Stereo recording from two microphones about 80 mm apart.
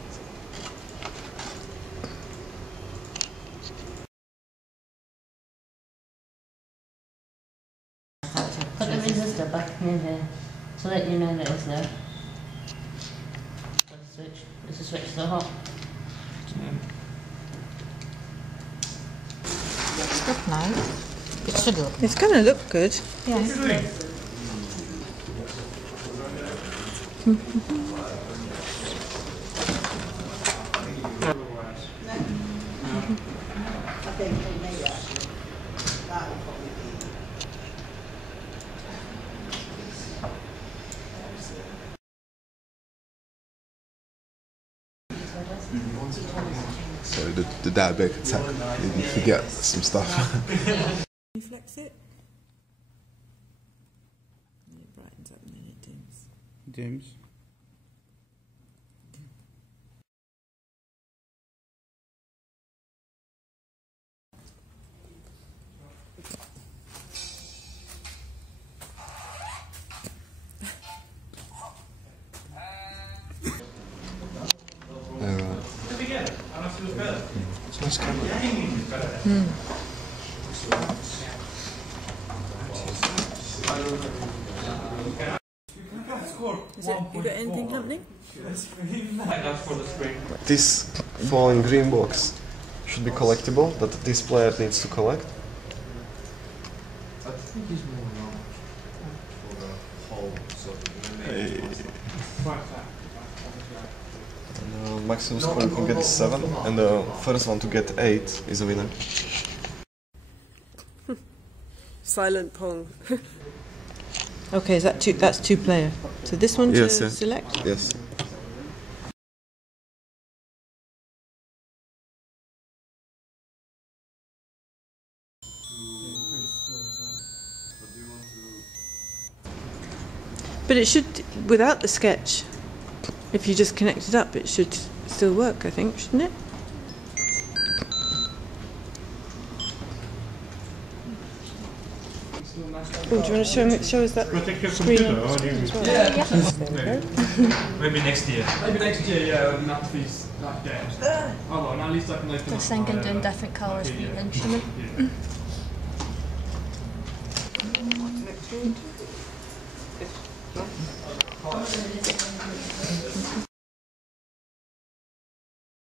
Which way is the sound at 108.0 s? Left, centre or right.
Centre.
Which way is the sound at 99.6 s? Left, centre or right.
Centre.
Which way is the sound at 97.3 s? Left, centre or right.
Centre.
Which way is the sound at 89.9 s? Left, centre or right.
Centre.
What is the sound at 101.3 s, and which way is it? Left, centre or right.
Speech, centre.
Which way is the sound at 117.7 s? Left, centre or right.
Right.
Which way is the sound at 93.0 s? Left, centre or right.
Centre.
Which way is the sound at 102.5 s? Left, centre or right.
Centre.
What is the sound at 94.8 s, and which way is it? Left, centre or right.
Speech, centre.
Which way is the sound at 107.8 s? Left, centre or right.
Right.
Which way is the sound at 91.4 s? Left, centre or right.
Right.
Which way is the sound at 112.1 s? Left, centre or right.
Right.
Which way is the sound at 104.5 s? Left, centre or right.
Centre.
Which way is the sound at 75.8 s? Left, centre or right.
Centre.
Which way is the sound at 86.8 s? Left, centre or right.
Right.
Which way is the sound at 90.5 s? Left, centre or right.
Centre.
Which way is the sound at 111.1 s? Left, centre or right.
Right.